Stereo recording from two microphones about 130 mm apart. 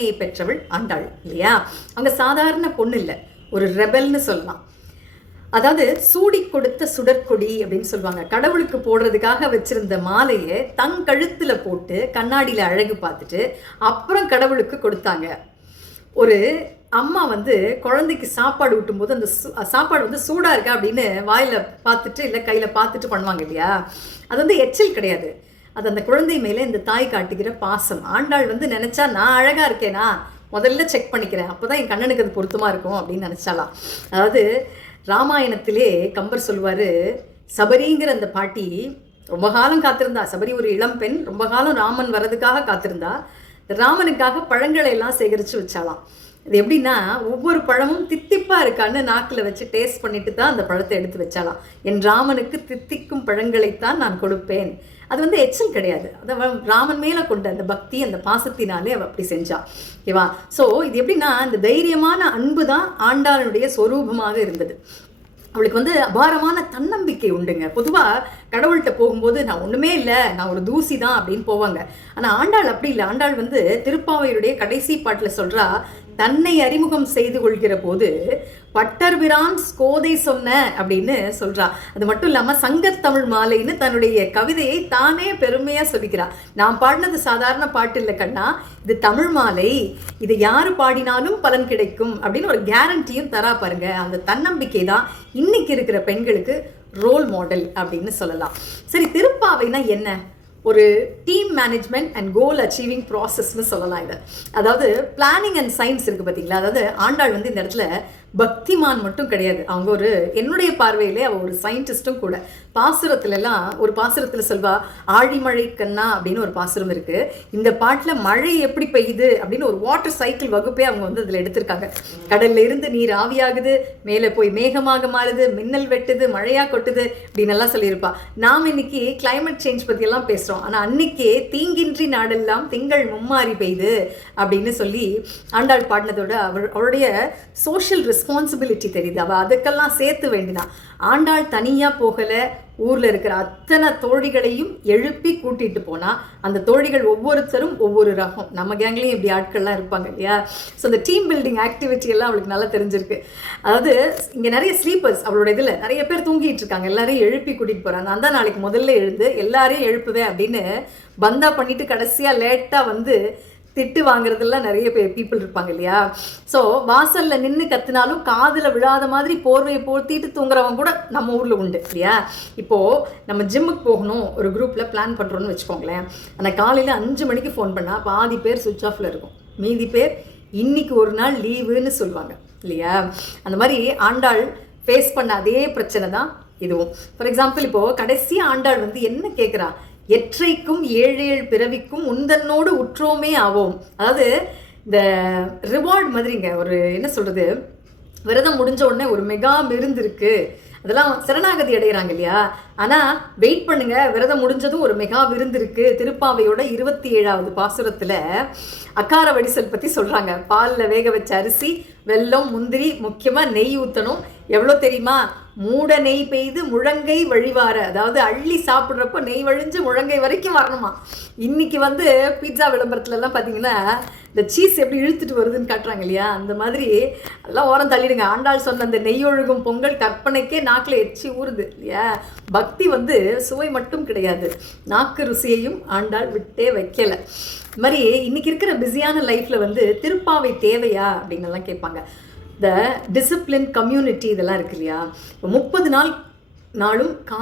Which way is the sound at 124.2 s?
15° right (ahead or behind).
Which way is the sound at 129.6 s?
20° right (ahead or behind).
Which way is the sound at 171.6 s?
20° right (ahead or behind).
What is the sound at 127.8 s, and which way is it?
A woman's voice, 15° right (ahead or behind).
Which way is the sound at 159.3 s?
15° right (ahead or behind).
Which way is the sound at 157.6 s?
20° right (ahead or behind).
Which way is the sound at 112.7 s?
20° right (ahead or behind).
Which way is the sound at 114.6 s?
20° right (ahead or behind).